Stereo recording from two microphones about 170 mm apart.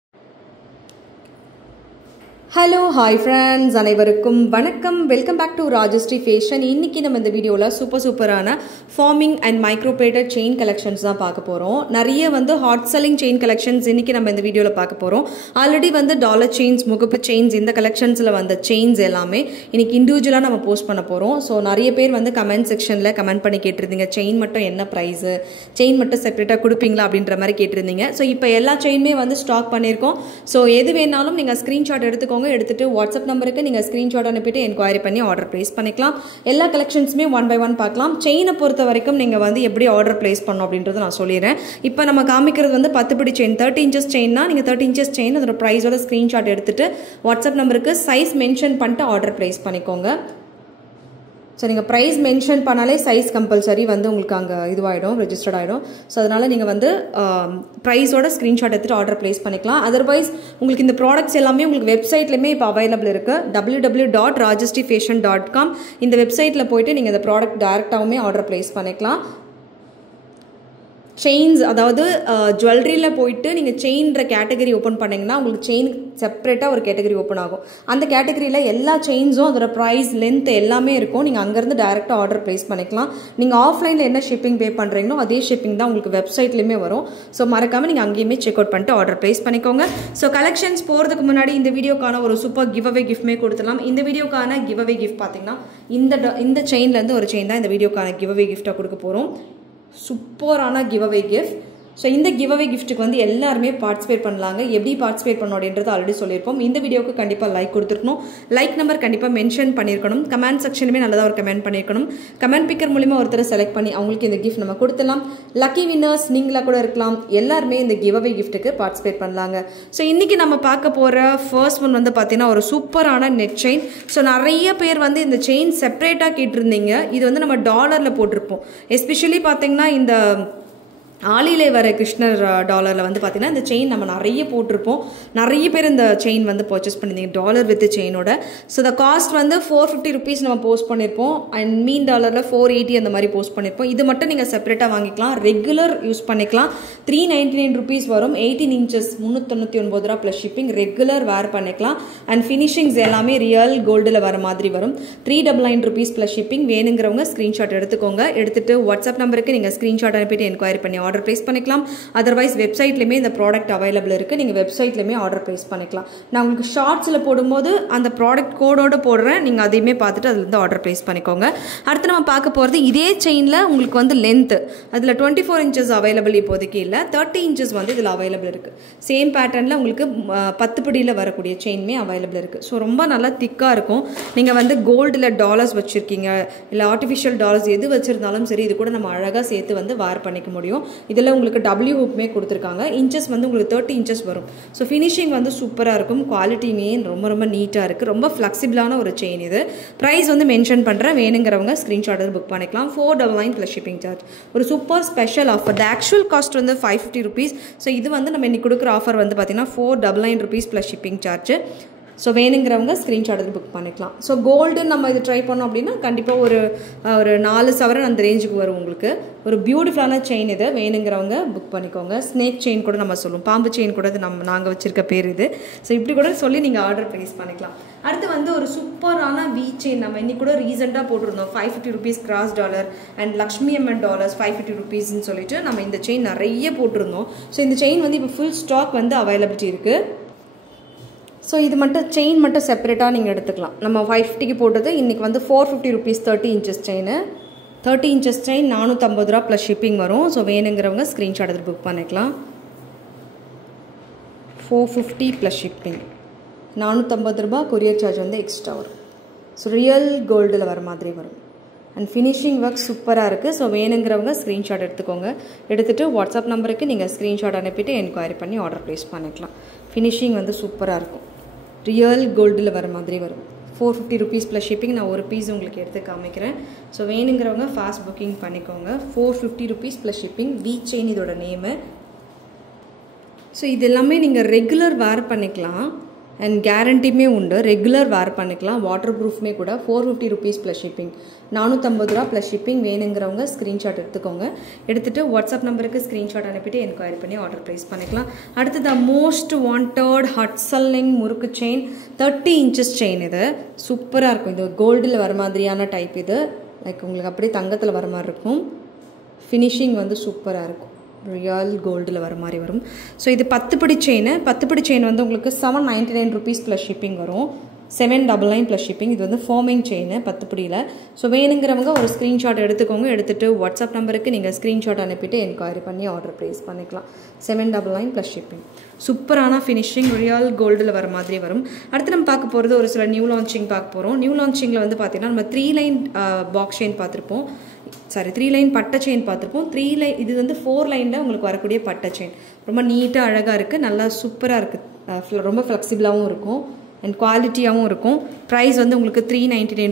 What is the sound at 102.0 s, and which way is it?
A woman's voice, 35° right (ahead or behind).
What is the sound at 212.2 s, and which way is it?
A woman's voice, 40° right (ahead or behind).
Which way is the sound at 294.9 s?
70° right (ahead or behind).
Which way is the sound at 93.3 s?
90° right.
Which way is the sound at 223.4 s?
90° right.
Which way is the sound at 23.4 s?
65° right (ahead or behind).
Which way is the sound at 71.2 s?
25° right (ahead or behind).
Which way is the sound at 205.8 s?
80° right.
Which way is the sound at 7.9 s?
45° right (ahead or behind).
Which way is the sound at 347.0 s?
40° right (ahead or behind).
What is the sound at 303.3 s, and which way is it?
A woman's voice, 55° right (ahead or behind).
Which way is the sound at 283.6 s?
55° right (ahead or behind).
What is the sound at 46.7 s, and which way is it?
A woman's voice, 45° right (ahead or behind).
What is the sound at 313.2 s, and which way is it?
A woman's voice, 60° right (ahead or behind).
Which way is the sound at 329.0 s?
70° right (ahead or behind).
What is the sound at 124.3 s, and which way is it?
A woman's voice, 75° right (ahead or behind).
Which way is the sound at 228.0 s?
90° right.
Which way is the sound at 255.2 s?
40° right (ahead or behind).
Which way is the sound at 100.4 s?
30° right (ahead or behind).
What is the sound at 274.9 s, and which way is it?
A woman's voice, 90° right.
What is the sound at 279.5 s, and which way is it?
A woman's voice, 35° right (ahead or behind).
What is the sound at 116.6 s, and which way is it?
A woman's voice, 25° right (ahead or behind).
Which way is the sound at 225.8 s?
40° right (ahead or behind).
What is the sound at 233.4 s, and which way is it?
A woman's voice, 90° right.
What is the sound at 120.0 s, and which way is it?
A woman's voice, 50° right (ahead or behind).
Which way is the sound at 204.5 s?
40° right (ahead or behind).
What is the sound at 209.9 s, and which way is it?
A woman's voice, 45° right (ahead or behind).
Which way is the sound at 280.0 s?
25° right (ahead or behind).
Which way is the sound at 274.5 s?
40° right (ahead or behind).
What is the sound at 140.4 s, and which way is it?
A woman's voice, 30° right (ahead or behind).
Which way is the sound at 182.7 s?
50° right (ahead or behind).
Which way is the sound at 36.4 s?
25° right (ahead or behind).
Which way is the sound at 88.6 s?
50° right (ahead or behind).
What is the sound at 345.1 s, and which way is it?
A woman's voice, 35° right (ahead or behind).